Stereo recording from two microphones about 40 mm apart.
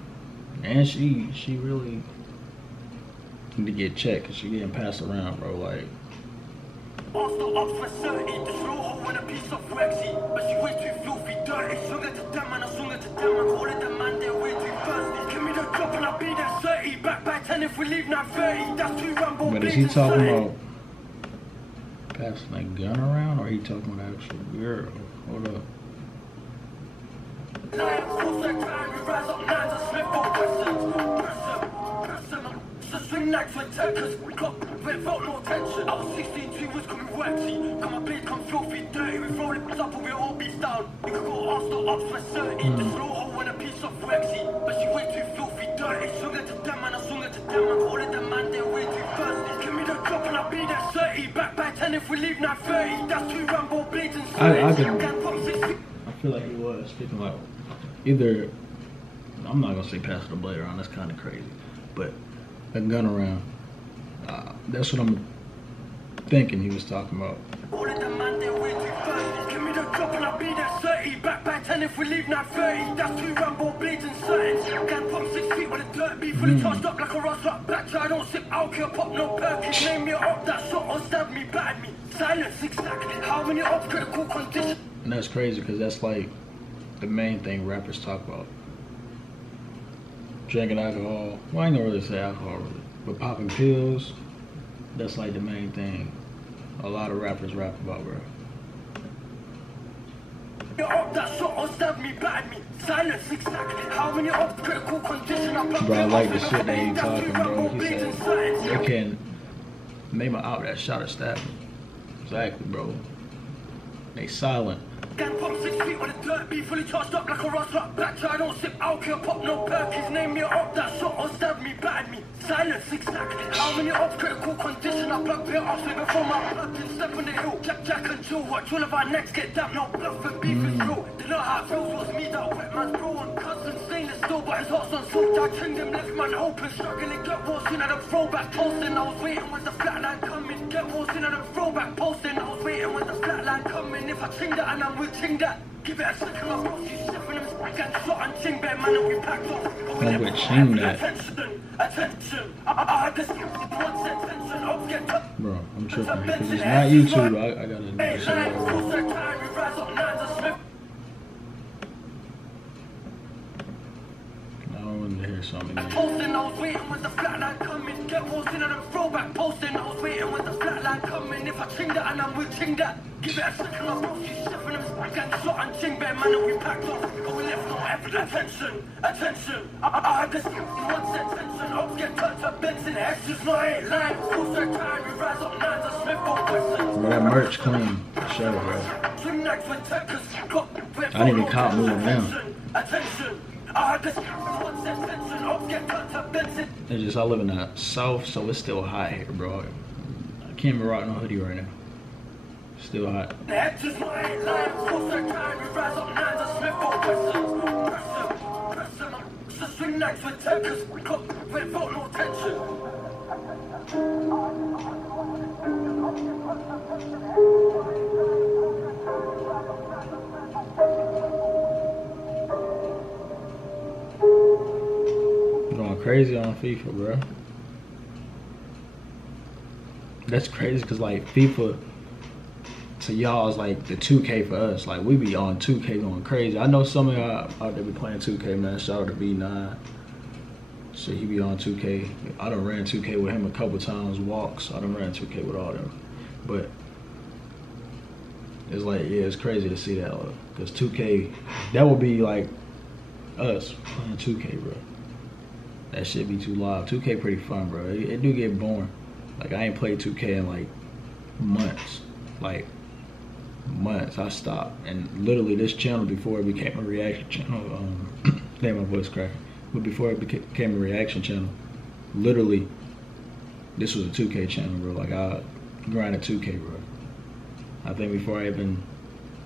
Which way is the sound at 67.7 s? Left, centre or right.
Left.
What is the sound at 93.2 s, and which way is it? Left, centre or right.
Speech, centre.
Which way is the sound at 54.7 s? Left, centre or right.
Centre.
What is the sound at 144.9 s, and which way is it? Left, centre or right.
Speech, left.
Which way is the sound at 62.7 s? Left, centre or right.
Centre.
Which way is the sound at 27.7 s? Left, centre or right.
Centre.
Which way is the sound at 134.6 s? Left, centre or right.
Centre.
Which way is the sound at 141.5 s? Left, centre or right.
Centre.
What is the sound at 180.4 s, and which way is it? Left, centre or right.
Speech, centre.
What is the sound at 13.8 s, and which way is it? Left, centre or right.
Vehicle, centre.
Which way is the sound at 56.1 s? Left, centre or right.
Centre.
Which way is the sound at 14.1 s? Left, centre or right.
Centre.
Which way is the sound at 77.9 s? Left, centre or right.
Centre.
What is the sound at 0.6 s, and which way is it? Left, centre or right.
Speech, centre.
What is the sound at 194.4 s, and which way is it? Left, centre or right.
Vehicle, centre.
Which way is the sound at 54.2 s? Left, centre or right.
Centre.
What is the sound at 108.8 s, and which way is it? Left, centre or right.
Speech, centre.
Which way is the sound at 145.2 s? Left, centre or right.
Centre.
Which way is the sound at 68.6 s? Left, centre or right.
Centre.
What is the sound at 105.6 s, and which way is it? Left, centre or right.
Speech, centre.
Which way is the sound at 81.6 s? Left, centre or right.
Centre.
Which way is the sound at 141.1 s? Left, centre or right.
Centre.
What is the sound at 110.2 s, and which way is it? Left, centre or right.
Speech, centre.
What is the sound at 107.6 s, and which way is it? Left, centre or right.
Speech, centre.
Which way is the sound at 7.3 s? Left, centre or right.
Centre.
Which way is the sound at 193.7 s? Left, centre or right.
Centre.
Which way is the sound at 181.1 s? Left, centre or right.
Centre.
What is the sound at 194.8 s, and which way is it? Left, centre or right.
Speech, centre.